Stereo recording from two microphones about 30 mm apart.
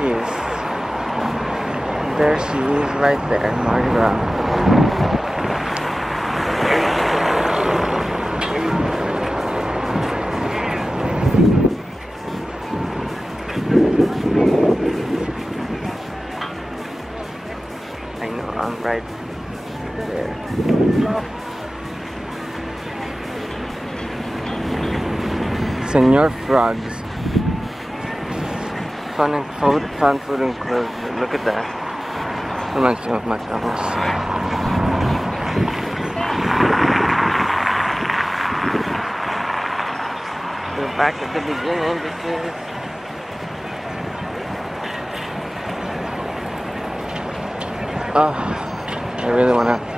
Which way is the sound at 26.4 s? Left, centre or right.
Centre.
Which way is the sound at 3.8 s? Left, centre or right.
Centre.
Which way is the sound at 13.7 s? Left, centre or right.
Centre.